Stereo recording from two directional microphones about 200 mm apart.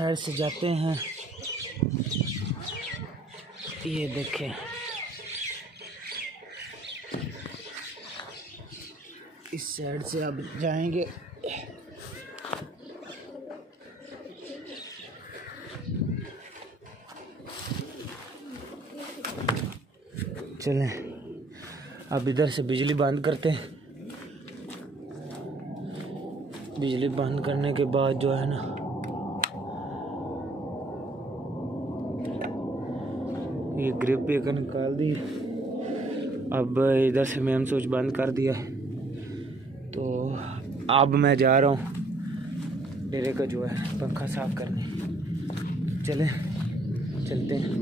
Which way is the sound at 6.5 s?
60° right (ahead or behind).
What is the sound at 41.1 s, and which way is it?
Speech, 55° right (ahead or behind).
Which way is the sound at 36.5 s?
10° right (ahead or behind).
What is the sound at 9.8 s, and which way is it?
Speech, 45° right (ahead or behind).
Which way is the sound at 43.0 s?
15° right (ahead or behind).